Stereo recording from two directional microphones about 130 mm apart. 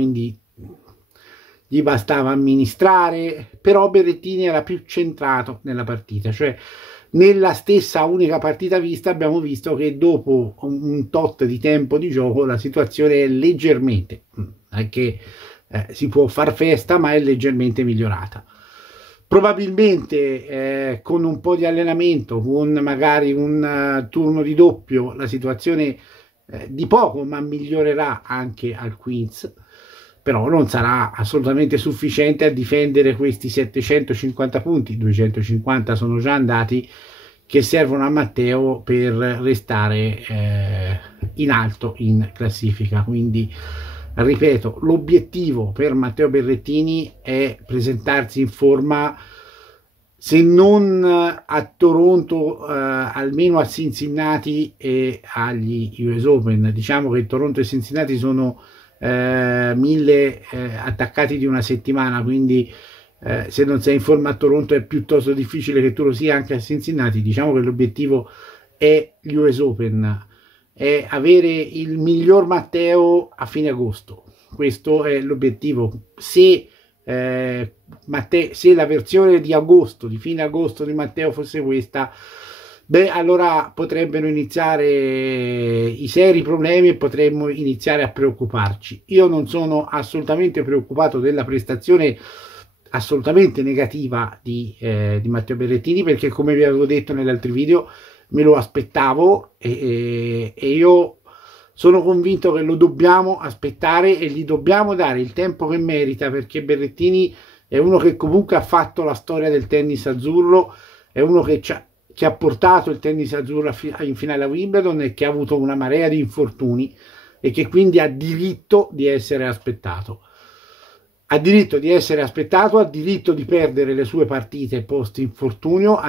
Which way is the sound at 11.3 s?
15° right (ahead or behind).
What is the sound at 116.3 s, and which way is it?
Speech, 25° right (ahead or behind).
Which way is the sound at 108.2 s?
35° right (ahead or behind).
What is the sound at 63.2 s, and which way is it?
Speech, 20° right (ahead or behind).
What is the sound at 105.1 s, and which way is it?
Speech, 10° right (ahead or behind).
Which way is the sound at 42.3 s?
20° right (ahead or behind).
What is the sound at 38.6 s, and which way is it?
Speech, 30° right (ahead or behind).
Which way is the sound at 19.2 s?
15° right (ahead or behind).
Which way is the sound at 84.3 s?
15° right (ahead or behind).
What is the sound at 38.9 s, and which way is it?
Speech, 20° right (ahead or behind).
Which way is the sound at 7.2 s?
10° right (ahead or behind).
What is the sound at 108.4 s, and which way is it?
Speech, 15° right (ahead or behind).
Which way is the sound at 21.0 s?
15° right (ahead or behind).